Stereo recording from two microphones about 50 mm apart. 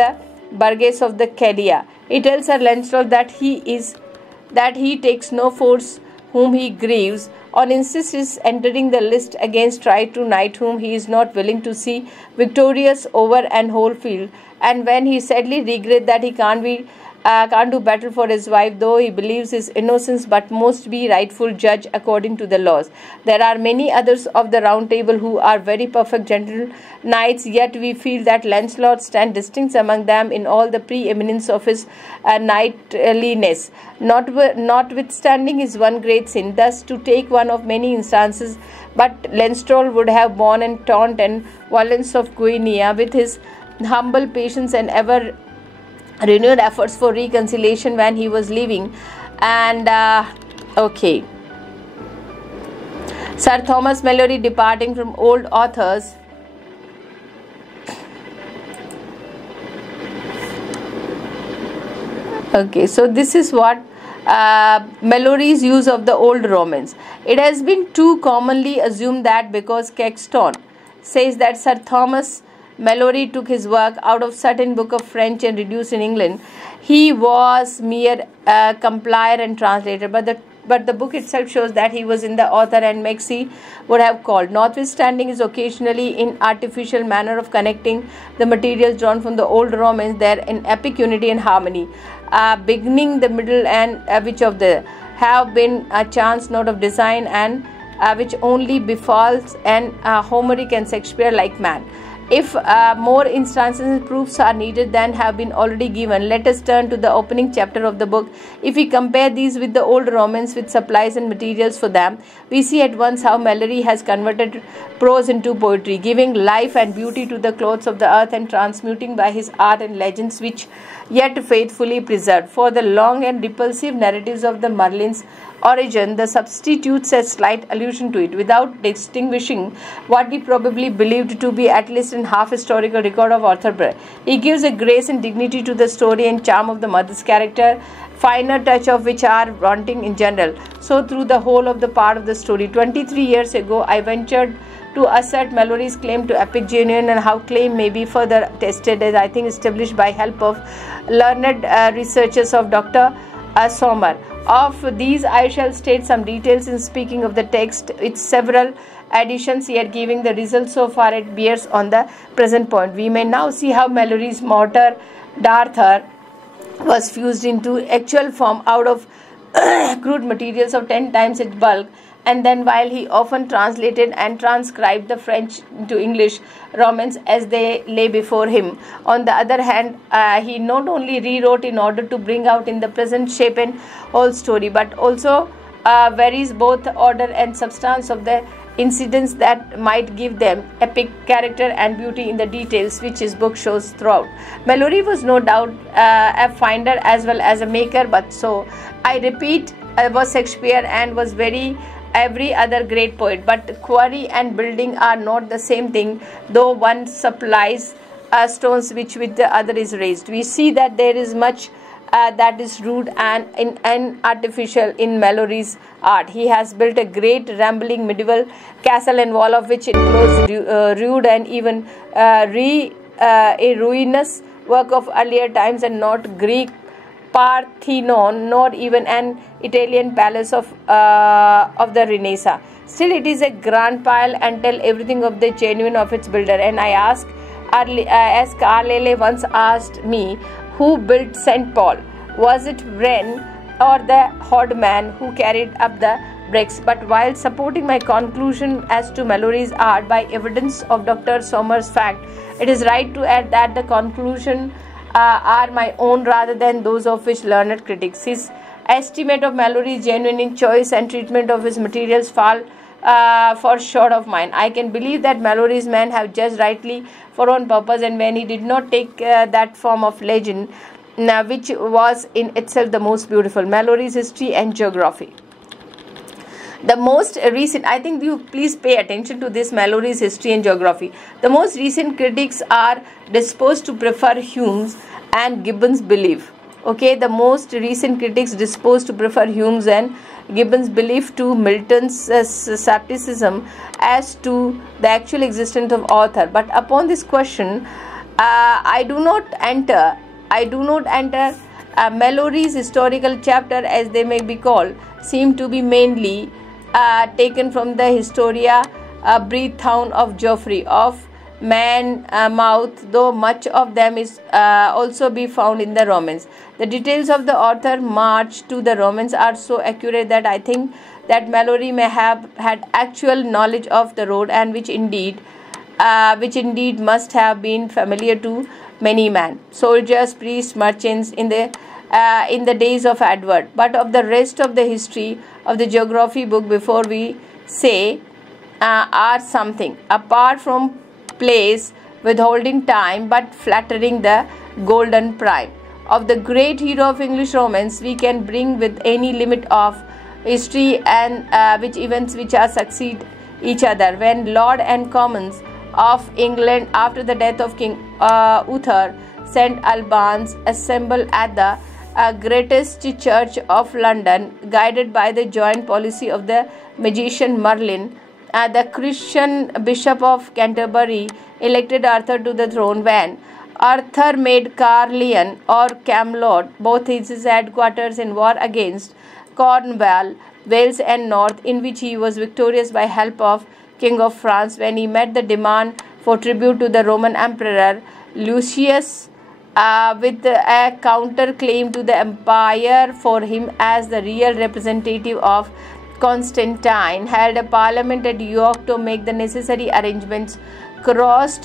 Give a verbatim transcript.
Burgess of the Cadia. He tells Sir Lancelot that he is that he takes no force whom he grieves, or insists his entering the list against right to knight whom he is not willing to see victorious over an whole field. And when he sadly regrets that he can't be uh, can't do battle for his wife, though he believes his innocence, but must be rightful judge according to the laws. There are many others of the Round Table who are very perfect gentle knights, yet we feel that Lancelot stands distinct among them in all the preeminence of his uh, knightliness, not notwithstanding his one great sin. Thus, to take one of many instances, but Lancelot would have borne and taunt and violence of Guinea with his humble patience and ever renewed efforts for reconciliation when he was leaving. And uh, okay, Sir Thomas Malory, departing from old authors, okay, so this is what uh, Malory's use of the old Romans. It has been too commonly assumed that because Caxton says that Sir Thomas Malory took his work out of certain book of French and reduced in England, he was mere uh, compiler and translator, but the but the book itself shows that he was in the author, and Maxey would have called. Notwithstanding his occasionally inartificial manner of connecting the materials drawn from the old Romans, there in epic unity and harmony, uh, beginning the middle and uh, which of the have been a chance not of design, and uh, which only befalls an uh, Homeric and Shakespeare like man. If uh, more instances and proofs are needed than have been already given, let us turn to the opening chapter of the book. If we compare these with the old Romans with supplies and materials for them, we see at once how Malory has converted prose into poetry, giving life and beauty to the clothes of the earth and transmuting by his art and legends which yet faithfully preserved. For the long and repulsive narratives of the Merlin's origin, the substitutes a slight allusion to it, without distinguishing what he probably believed to be at least an half historical record of Arthur Bray. He gives a grace and dignity to the story and charm of the mother's character, finer touch of which are wanting in general. So through the whole of the part of the story. Twenty-three years ago, I ventured to assert Malory's claim to epic genuine, and how claim may be further tested, as I think established by help of learned uh, researchers of Doctor Uh, Sommer. Of these I shall state some details in speaking of the text, with several additions, yet giving the result so far it bears on the present point. We may now see how Malory's mortar d'Arthur was fused into actual form out of crude materials of ten times its bulk, and then while he often translated and transcribed the French into English Romans as they lay before him, on the other hand, uh, he not only rewrote in order to bring out in the present shape and whole story, but also uh, varies both order and substance of the incidents that might give them epic character and beauty in the details which his book shows throughout. Malory was no doubt uh, a finder as well as a maker, but so I repeat uh, was Shakespeare and was very every other great poet. But quarry and building are not the same thing, though one supplies uh, stones which with the other is raised. We see that there is much uh, that is rude and in and artificial in Malory's art. He has built a great rambling medieval castle and wall of which enclosed uh, rude and even uh, re, uh, a ruinous work of earlier times, and not Greek Parthenon, nor even an Italian palace of uh, of the Renaissance. Still, it is a grand pile and tell everything of the genuine of its builder. And I ask, uh, as Carlyle once asked me, who built Saint Paul? Was it Wren or the Hodman who carried up the bricks? But while supporting my conclusion as to Malory's art by evidence of Doctor Somers' fact, it is right to add that the conclusion uh, are my own rather than those of which learned critics. His estimate of Malory's genuine choice and treatment of his materials fall uh, for short of mine. I can believe that Malory's men have judged rightly for own purpose, and when he did not take uh, that form of legend, uh, which was in itself the most beautiful. Malory's history and geography. The most recent, I think you please pay attention to this, Malory's history and geography. The most recent critics are disposed to prefer Hume's and Gibbon's belief. Okay, the most recent critics disposed to prefer Hume's and Gibbon's belief to Milton's uh, skepticism as to the actual existence of author. But upon this question, uh, I do not enter. I do not enter uh, Malory's historical chapter, as they may be called, seem to be mainly uh, taken from the Historia uh, Brittonum of Geoffrey of Monmouth, though much of them is uh, also be found in the Romans. The details of the author march to the Romans are so accurate that I think that Malory may have had actual knowledge of the road, and which indeed uh, which indeed must have been familiar to many men, soldiers, priests, merchants in the uh, in the days of Edward. But of the rest of the history of the geography book, before we say uh, are something apart from place, withholding time, but flattering the golden prime of the great hero of English romance, we can bring with any limit of history and uh, which events which are succeed each other. When Lord and Commons of England, after the death of King uh, Uther, Saint Albans, assemble at the uh, greatest church of London, guided by the joint policy of the magician Merlin, uh, the Christian Bishop of Canterbury elected Arthur to the throne. When Arthur made Caerleon or Camelot both his headquarters in war against Cornwall, Wales and North, in which he was victorious by help of King of France. When he met the demand for tribute to the Roman Emperor Lucius uh, with a counter claim to the empire for him as the real representative of Constantine, held a parliament at York to make the necessary arrangements, crossed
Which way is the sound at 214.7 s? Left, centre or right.
Centre.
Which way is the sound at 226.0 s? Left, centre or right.
Centre.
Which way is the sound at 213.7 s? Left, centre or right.
Right.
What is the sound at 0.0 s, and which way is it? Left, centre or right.
A woman's voice, centre.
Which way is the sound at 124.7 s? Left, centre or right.
Right.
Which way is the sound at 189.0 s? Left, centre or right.
Centre.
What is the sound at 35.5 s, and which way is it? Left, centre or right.
A woman's voice, centre.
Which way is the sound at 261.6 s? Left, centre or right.
Centre.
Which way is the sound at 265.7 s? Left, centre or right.
Centre.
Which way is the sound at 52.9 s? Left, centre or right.
Centre.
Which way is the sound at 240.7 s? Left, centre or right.
Centre.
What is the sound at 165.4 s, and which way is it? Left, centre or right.
A woman's voice, centre.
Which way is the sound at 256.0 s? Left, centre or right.
Centre.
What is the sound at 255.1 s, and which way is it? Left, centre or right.
A woman's voice, right.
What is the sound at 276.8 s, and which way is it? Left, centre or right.
A woman's voice, centre.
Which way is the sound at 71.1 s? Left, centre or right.
Centre.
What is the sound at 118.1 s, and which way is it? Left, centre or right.
A woman's voice, centre.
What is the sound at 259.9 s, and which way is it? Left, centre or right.
A woman's voice, centre.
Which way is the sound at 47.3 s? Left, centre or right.
Centre.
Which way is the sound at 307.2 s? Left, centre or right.
Centre.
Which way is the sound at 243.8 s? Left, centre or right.
Right.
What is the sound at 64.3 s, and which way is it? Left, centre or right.
Speech, centre.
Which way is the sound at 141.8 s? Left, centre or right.
Centre.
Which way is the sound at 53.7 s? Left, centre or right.
Centre.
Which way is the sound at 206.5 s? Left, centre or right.
Right.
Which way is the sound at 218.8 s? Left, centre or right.
Centre.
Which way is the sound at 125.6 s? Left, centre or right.
Centre.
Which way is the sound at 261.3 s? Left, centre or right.
Centre.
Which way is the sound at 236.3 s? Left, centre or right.
Centre.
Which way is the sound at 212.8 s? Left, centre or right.
Centre.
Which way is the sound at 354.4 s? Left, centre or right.
Centre.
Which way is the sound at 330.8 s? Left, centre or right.
Centre.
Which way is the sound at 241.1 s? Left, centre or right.
Centre.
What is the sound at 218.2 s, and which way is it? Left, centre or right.
A woman's voice, centre.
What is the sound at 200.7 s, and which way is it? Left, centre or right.
A woman's voice, centre.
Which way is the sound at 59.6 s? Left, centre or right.
Centre.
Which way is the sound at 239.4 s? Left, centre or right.
Centre.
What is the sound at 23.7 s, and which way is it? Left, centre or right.
A woman's voice, centre.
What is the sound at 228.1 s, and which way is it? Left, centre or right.
A woman's voice, centre.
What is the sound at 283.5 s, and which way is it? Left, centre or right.
A woman's voice, centre.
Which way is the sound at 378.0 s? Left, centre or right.
Centre.